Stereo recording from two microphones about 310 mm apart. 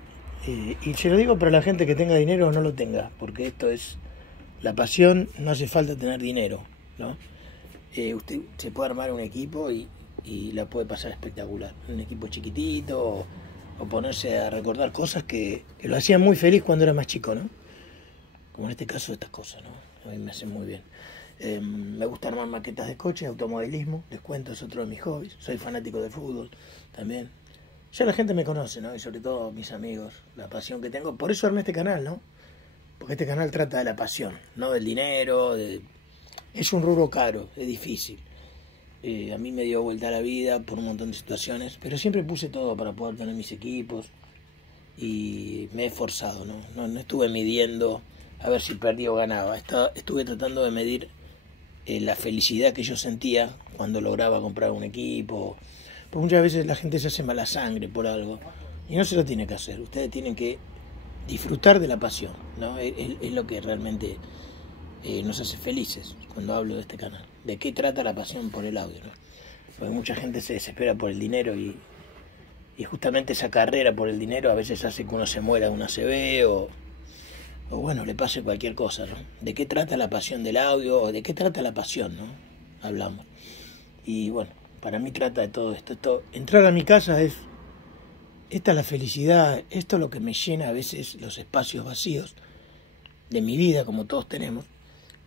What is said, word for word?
Eh, y se lo digo para la gente que tenga dinero o no lo tenga, porque esto es la pasión, no hace falta tener dinero, ¿no? Eh, usted se puede armar un equipo y, y la puede pasar espectacular. Un equipo chiquitito o, o ponerse a recordar cosas que, que lo hacían muy feliz cuando era más chico, ¿no? Como en este caso estas cosas, ¿no? A mí me hacen muy bien. Eh, me gusta armar maquetas de coches, automovilismo, les cuento, es otro de mis hobbies. Soy fanático de fútbol también. Ya la gente me conoce, ¿no? Y sobre todo mis amigos, la pasión que tengo. Por eso armé este canal, ¿no? Porque este canal trata de la pasión, no del dinero. De... Es un rubro caro, es difícil. Eh, a mí me dio vuelta la vida por un montón de situaciones, pero siempre puse todo para poder tener mis equipos y me he esforzado, ¿no? No, no estuve midiendo a ver si perdía o ganaba. Estaba, estuve tratando de medir eh, la felicidad que yo sentía cuando lograba comprar un equipo. Porque muchas veces la gente se hace mala sangre por algo y no se lo tiene que hacer. Ustedes tienen que disfrutar de la pasión, ¿no? Es, es lo que realmente eh, nos hace felices cuando hablo de este canal. ¿De qué trata la pasión por el audio, ¿no? Porque mucha gente se desespera por el dinero y, y justamente esa carrera por el dinero a veces hace que uno se muera de una C V o, o bueno, le pase cualquier cosa, ¿no? ¿De qué trata la pasión del audio o de qué trata la pasión, ¿no? Hablamos. Y bueno, para mí trata de todo esto. esto. Entrar a mi casa es... Esta es la felicidad, esto es lo que me llena a veces los espacios vacíos de mi vida, como todos tenemos.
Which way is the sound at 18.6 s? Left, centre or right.
Left.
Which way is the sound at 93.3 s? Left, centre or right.
Centre.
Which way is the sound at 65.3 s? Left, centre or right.
Centre.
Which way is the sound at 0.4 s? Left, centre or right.
Left.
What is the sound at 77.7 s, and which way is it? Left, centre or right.
Speech, left.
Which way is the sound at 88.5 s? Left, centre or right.
Left.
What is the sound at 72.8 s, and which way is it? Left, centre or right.
Speech, left.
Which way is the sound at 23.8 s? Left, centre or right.
Centre.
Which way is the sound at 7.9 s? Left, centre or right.
Centre.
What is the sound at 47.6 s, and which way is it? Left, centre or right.
Speech, centre.